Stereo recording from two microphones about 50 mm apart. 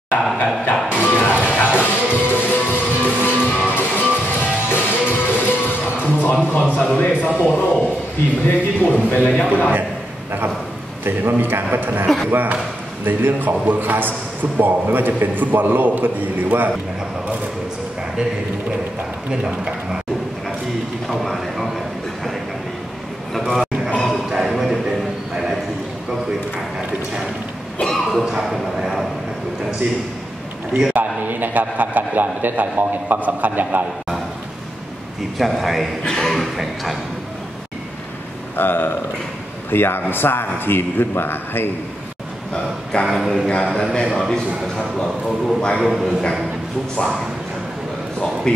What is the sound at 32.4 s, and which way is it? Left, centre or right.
A man's voice, right.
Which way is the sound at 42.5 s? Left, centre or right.
Centre.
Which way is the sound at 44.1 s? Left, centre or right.
Centre.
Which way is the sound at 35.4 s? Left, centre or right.
Centre.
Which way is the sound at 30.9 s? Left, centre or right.
Right.